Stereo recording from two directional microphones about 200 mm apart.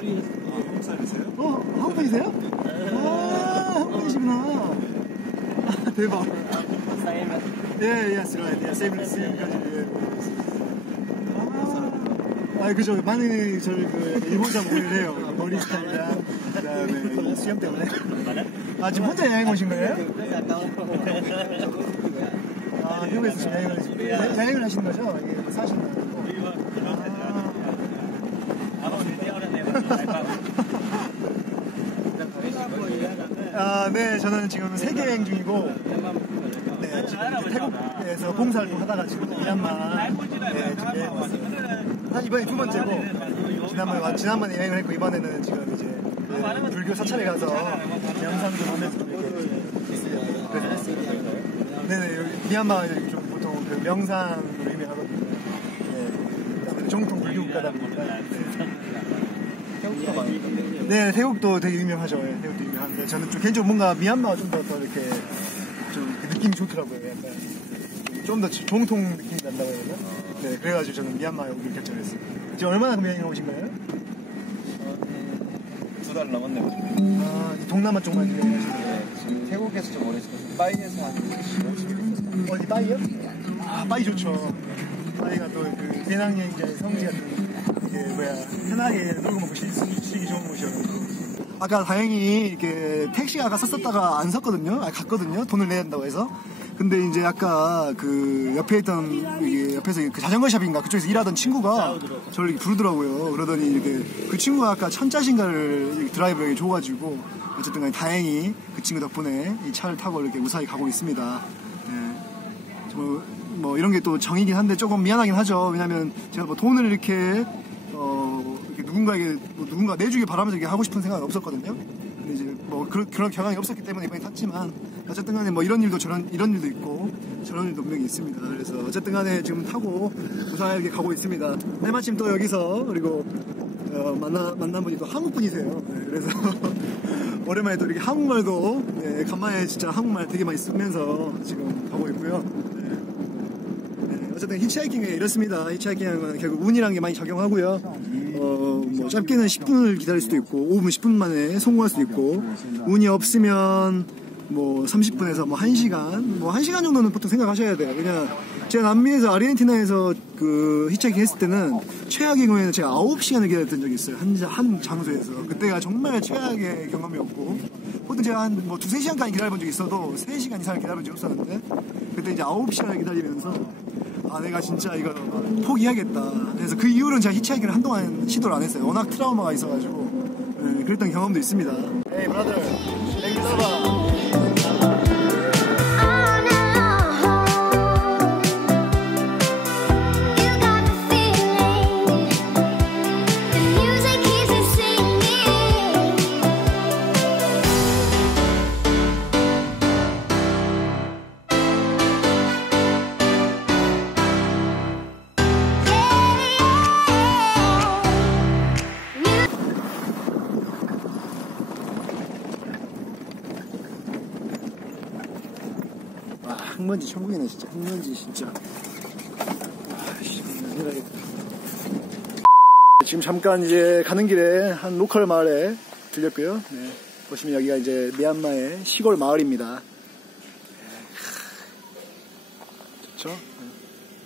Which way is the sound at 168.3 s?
Centre (ahead or behind).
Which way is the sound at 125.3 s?
Centre (ahead or behind).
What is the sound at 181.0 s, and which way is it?
A man's voice, centre (ahead or behind).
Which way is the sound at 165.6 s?
Centre (ahead or behind).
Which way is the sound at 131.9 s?
5° left (ahead or behind).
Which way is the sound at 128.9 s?
Centre (ahead or behind).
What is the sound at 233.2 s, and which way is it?
Speech, 5° right (ahead or behind).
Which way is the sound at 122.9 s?
Centre (ahead or behind).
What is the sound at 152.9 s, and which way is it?
Speech, centre (ahead or behind).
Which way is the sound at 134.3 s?
25° right (ahead or behind).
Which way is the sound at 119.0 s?
10° left (ahead or behind).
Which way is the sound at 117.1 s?
5° left (ahead or behind).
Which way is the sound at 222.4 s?
Centre (ahead or behind).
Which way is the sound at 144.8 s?
Centre (ahead or behind).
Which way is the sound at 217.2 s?
15° right (ahead or behind).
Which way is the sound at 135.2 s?
5° left (ahead or behind).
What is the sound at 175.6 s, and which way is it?
A man's voice, centre (ahead or behind).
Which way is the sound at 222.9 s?
10° right (ahead or behind).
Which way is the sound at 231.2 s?
Centre (ahead or behind).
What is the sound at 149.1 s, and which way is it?
Speech, centre (ahead or behind).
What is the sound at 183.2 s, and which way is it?
Music, centre (ahead or behind).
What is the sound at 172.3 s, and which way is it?
A man's voice, centre (ahead or behind).